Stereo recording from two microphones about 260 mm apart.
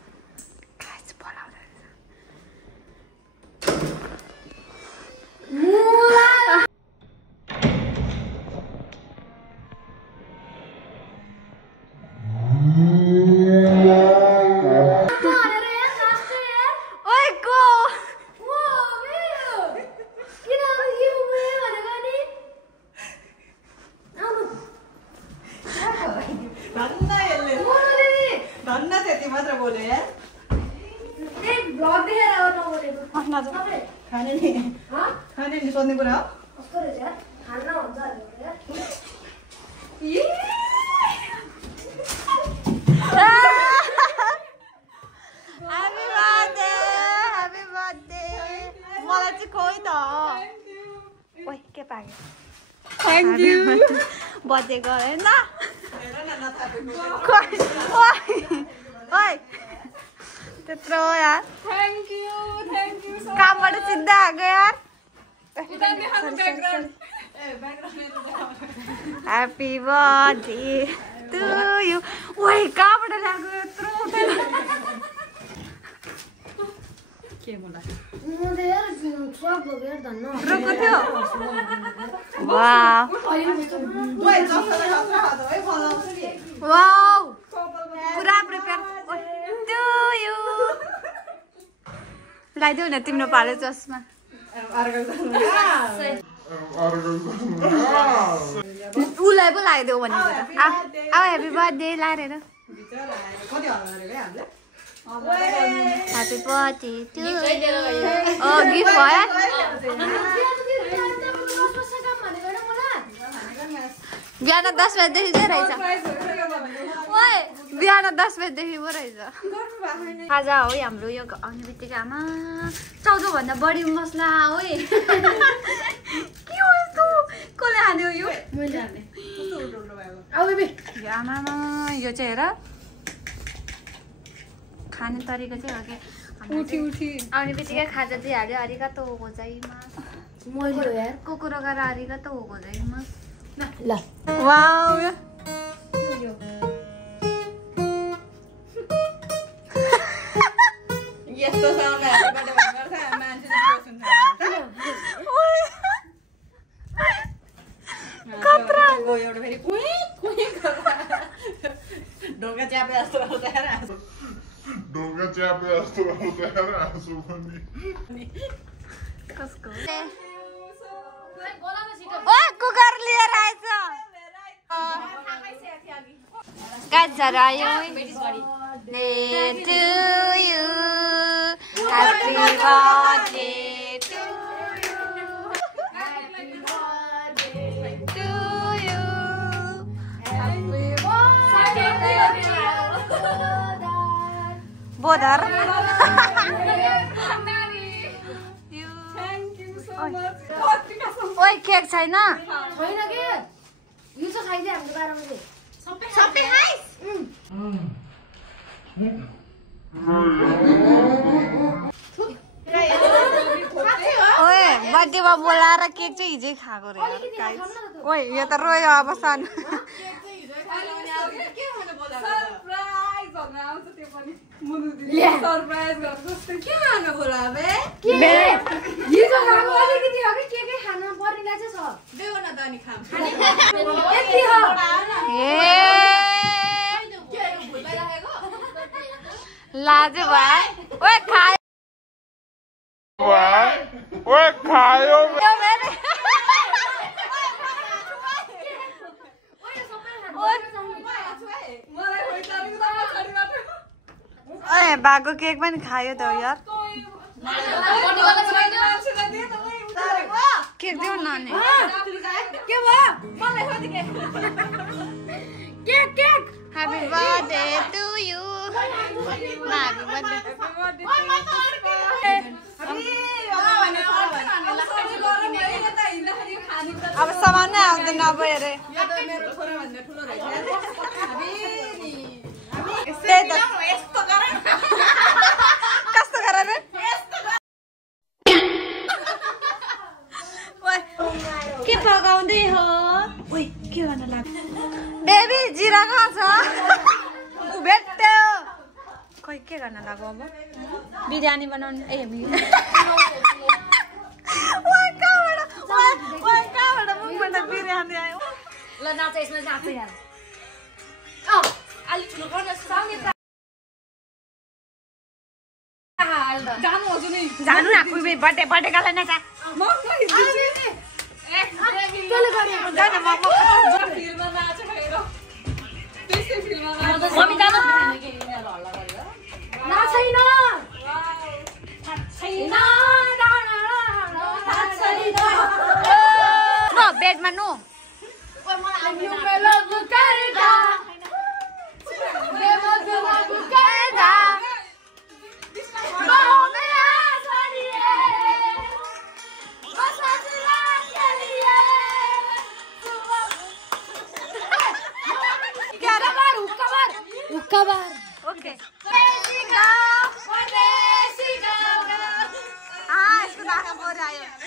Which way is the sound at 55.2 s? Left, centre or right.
Centre.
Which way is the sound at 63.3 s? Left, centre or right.
Centre.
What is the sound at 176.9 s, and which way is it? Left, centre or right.
A woman's voice, centre.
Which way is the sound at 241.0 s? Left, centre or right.
Centre.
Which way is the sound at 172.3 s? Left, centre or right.
Centre.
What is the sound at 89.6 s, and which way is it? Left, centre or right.
Female singing, centre.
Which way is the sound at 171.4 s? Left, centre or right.
Centre.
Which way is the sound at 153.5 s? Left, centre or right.
Centre.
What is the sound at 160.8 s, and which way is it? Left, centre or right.
Chuckle, centre.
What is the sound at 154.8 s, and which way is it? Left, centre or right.
Wail, centre.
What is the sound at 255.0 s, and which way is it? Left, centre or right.
A woman's voice, centre.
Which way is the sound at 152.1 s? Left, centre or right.
Centre.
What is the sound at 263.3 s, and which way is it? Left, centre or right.
Speech, centre.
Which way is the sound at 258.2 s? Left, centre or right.
Centre.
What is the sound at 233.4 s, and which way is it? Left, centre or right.
Speech, left.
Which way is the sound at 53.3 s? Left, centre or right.
Right.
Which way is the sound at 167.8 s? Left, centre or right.
Centre.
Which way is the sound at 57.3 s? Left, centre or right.
Centre.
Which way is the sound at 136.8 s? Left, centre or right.
Centre.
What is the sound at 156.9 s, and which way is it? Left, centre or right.
Dog, centre.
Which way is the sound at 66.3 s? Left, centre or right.
Right.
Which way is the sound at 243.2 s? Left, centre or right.
Centre.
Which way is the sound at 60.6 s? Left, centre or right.
Centre.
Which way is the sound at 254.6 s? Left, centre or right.
Centre.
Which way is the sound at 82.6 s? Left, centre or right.
Centre.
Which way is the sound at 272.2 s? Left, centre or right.
Centre.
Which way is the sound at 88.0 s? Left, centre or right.
Centre.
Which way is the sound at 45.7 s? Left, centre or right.
Right.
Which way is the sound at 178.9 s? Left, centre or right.
Centre.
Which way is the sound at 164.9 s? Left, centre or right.
Right.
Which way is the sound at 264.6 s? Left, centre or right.
Left.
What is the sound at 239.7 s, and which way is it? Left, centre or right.
Speech, centre.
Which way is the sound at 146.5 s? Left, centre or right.
Right.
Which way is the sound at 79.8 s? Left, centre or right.
Centre.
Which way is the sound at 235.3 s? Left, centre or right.
Centre.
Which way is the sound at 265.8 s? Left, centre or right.
Left.